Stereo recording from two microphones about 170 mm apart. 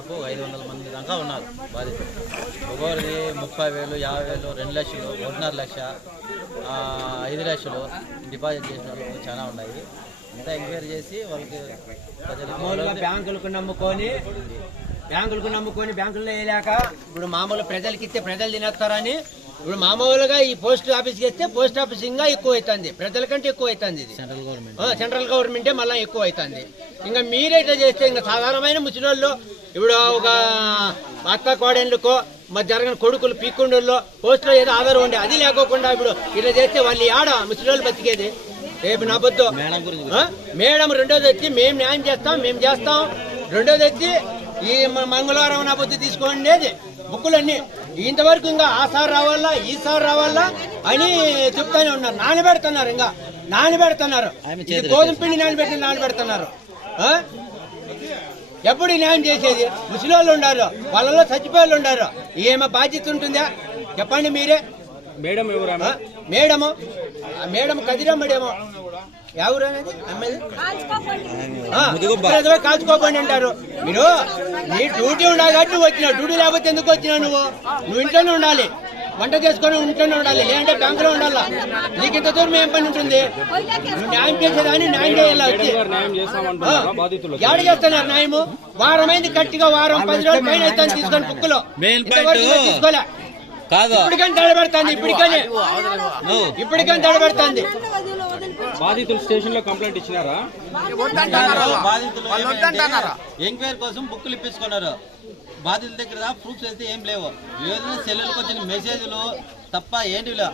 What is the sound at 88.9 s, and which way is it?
Speech, 10° right (ahead or behind).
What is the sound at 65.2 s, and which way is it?
A man's voice, 45° left (ahead or behind).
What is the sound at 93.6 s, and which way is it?
Speech, 90° right.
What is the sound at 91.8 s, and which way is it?
A man's voice, 90° right.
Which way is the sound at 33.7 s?
45° right (ahead or behind).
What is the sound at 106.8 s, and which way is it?
Speech, 30° right (ahead or behind).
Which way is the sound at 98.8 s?
40° left (ahead or behind).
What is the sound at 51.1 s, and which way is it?
Speech, 45° right (ahead or behind).